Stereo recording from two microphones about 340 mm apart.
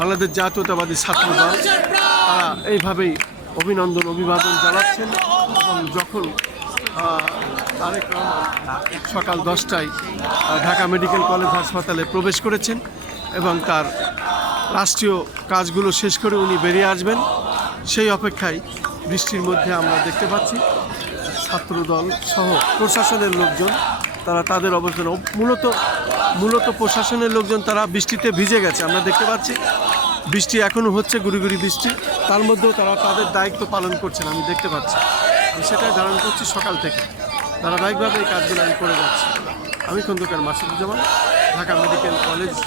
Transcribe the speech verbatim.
বাংলাদেশ জাতীয়তাবাদী ছাত্রদল তারা এইভাবেই অভিনন্দন অভিবাদন জানাচ্ছেন এবং যখন তারেক রহমান সকাল দশটায় ঢাকা মেডিকেল কলেজ হাসপাতালে প্রবেশ করেছেন এবং তার রাষ্ট্রীয় কাজগুলো শেষ করে উনি বেরিয়ে আসবেন সেই অপেক্ষায় বৃষ্টির মধ্যে আমরা দেখতে পাচ্ছি ছাত্রদল সহ প্রশাসনের লোকজন তারা তাদের অবস্থান মূলত মূলত প্রশাসনের লোকজন তারা বৃষ্টিতে ভিজে গেছে আমরা দেখতে পাচ্ছি বৃষ্টি এখনও হচ্ছে গুড়ি গুড়ি বৃষ্টি তার মধ্যেও তারা তাদের দায়িত্ব পালন করছেন আমি দেখতে পাচ্ছি আমি সেটাই ধারণ করছি সকাল থেকে ধারাবাহিকভাবে এই কাজগুলো আমি করে যাচ্ছি আমি খন্দকার মাসুদুজ্জামান ঢাকা মেডিকেল কলেজ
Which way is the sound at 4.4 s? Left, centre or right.
Right.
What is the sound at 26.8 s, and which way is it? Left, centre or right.
Speech, centre.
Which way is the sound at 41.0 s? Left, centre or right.
Right.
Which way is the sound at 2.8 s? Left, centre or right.
Centre.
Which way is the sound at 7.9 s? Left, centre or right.
Centre.